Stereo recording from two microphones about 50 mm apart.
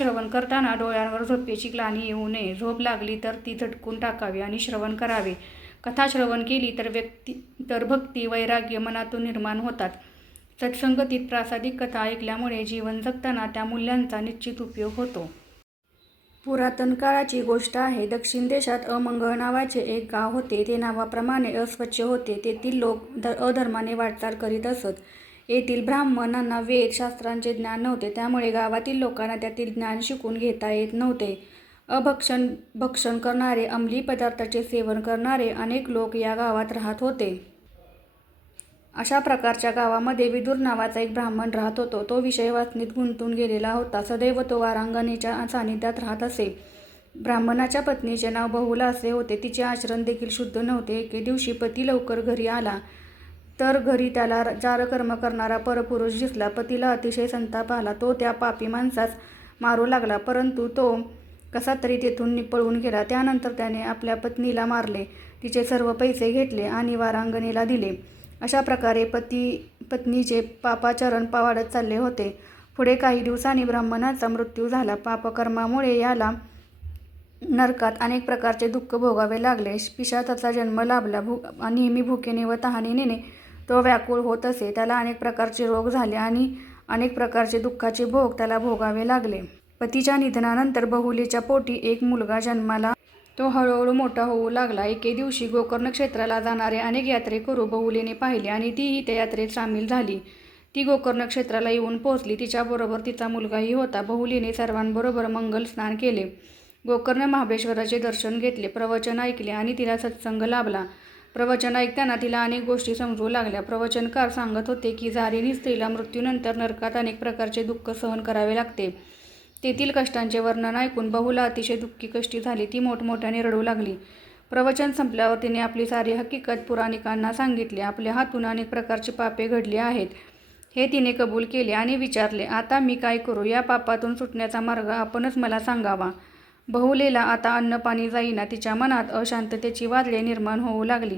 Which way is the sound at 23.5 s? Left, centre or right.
Left.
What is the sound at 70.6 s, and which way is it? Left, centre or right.
A woman's voice, left.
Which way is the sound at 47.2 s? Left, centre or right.
Left.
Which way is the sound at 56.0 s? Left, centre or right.
Left.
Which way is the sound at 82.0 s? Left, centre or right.
Left.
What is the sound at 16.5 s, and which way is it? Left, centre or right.
Speech, left.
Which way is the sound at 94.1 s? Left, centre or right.
Left.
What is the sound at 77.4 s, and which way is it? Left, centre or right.
A woman's voice, left.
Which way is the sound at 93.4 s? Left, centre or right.
Left.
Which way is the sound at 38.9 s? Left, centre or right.
Left.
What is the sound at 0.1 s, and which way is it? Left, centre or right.
A woman's voice, left.